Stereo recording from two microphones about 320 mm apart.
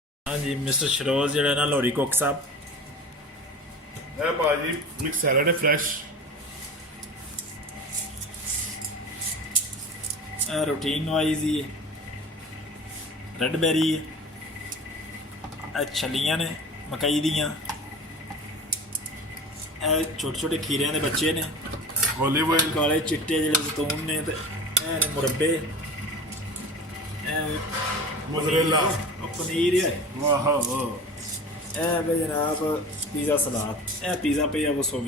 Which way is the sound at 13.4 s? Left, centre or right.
Centre.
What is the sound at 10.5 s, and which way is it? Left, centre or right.
Speech, centre.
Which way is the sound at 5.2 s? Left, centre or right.
Right.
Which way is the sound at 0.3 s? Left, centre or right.
Centre.